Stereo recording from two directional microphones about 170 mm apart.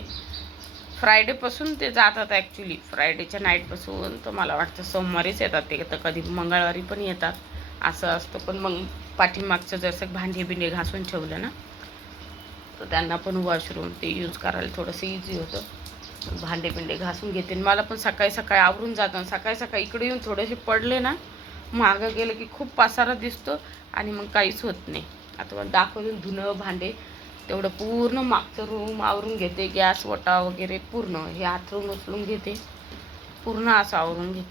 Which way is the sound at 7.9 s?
20° right (ahead or behind).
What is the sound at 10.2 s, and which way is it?
A woman's voice, 15° right (ahead or behind).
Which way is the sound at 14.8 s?
20° left (ahead or behind).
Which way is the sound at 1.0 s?
20° right (ahead or behind).